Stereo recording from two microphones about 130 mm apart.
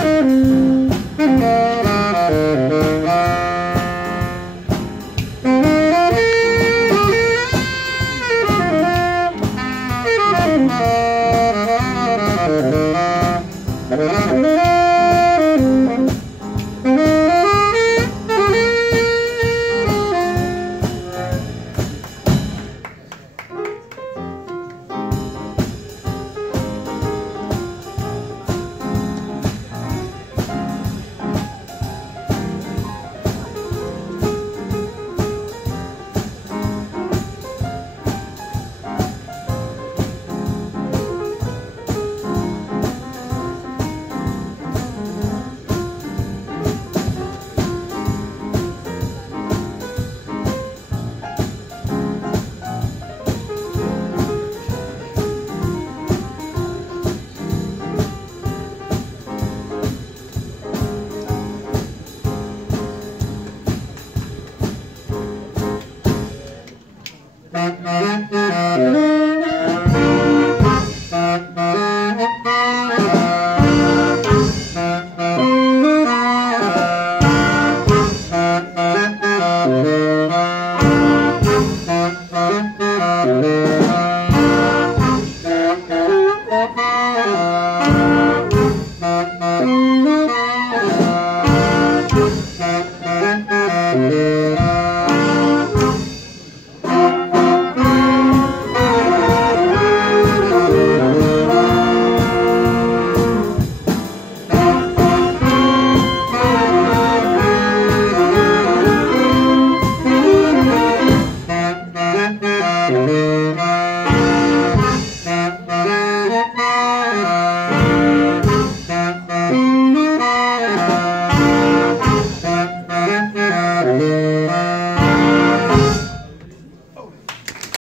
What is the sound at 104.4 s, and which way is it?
Music, 10° left (ahead or behind).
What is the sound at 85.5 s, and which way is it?
Music, 15° left (ahead or behind).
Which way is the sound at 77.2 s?
5° left (ahead or behind).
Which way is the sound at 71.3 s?
15° left (ahead or behind).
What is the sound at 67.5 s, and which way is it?
Saxophone, 15° left (ahead or behind).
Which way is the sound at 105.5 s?
Centre (ahead or behind).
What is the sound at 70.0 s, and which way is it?
Music, 5° right (ahead or behind).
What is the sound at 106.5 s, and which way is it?
Music, 15° left (ahead or behind).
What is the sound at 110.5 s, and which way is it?
Music, 10° left (ahead or behind).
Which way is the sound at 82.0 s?
15° left (ahead or behind).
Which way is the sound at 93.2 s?
15° left (ahead or behind).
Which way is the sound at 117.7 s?
5° left (ahead or behind).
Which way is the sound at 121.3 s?
5° left (ahead or behind).